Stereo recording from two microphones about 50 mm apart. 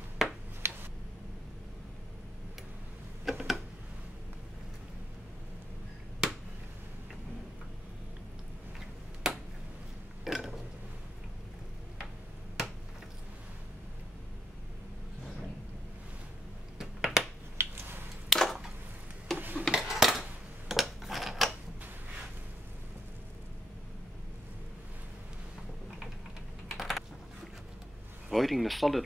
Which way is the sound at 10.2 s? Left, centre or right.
Centre.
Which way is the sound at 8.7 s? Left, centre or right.
Centre.